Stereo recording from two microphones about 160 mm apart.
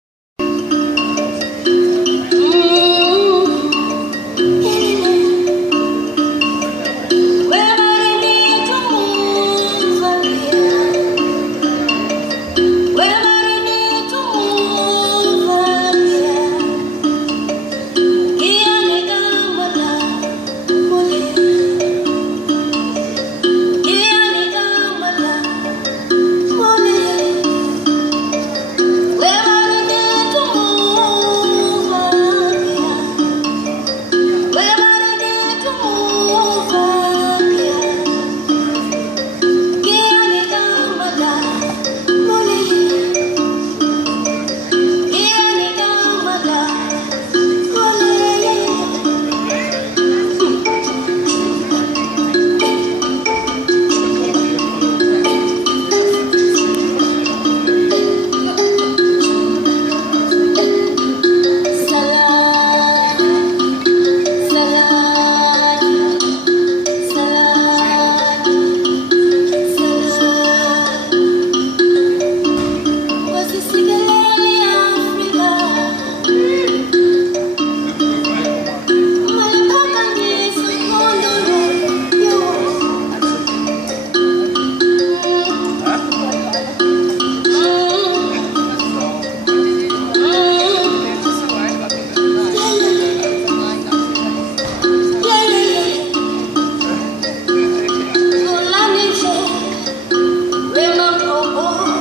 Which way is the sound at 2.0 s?
40° right (ahead or behind).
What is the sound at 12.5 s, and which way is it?
Music, 40° right (ahead or behind).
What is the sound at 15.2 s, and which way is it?
Music, 40° right (ahead or behind).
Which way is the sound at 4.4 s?
40° right (ahead or behind).